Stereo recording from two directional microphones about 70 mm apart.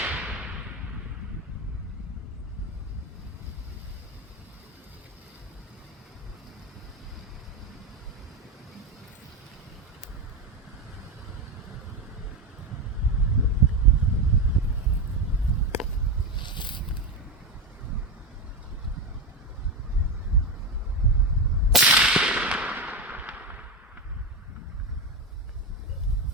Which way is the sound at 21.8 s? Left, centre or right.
Centre.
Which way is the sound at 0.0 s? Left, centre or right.
Centre.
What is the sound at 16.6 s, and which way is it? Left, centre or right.
Boat, left.